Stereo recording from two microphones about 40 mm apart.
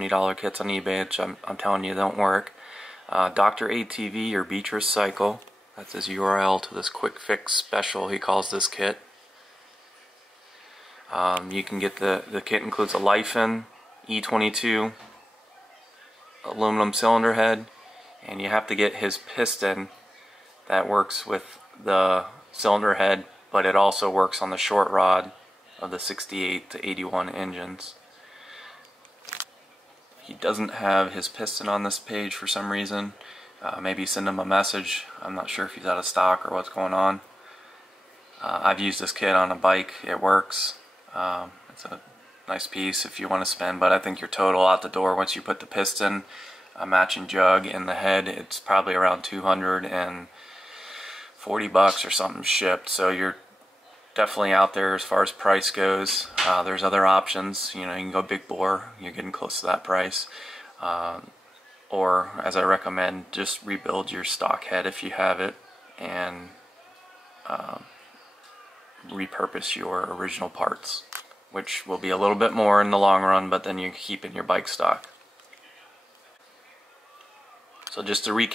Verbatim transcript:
twenty dollar kits on eBay, which I'm, I'm telling you don't work. Uh, Doctor A T V or Beatrice Cycle. That's his U R L to this quick fix special, he calls this kit. Um, you can get the, the kit includes a Lifen E twenty-two aluminum cylinder head, and you have to get his piston that works with the cylinder head, but it also works on the short rod of the sixty-eight to eighty-one engines. He doesn't have his piston on this page for some reason. Uh, maybe send him a message. I'm not sure if he's out of stock or what's going on. Uh, I've used this kit on a bike. It works. Um, it's a nice piece if you want to spend, but I think your total out the door once you put the piston, a matching jug, and the head, it's probably around two hundred forty bucks or something shipped. So you're definitely out there as far as price goes. Uh, there's other options. You know, you can go big bore. You're getting close to that price. Um, or, as I recommend, just rebuild your stock head if you have it, and um, repurpose your original parts, which will be a little bit more in the long run, but then you keep in your bike stock. So just to recap,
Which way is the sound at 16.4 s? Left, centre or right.
Centre.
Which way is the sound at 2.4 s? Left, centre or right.
Centre.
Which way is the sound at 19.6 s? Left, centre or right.
Centre.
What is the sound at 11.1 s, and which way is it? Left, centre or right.
Speech, centre.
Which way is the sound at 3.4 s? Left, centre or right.
Centre.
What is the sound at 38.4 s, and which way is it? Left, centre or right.
Speech, centre.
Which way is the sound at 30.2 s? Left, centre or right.
Centre.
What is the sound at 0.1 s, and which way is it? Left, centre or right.
Speech, centre.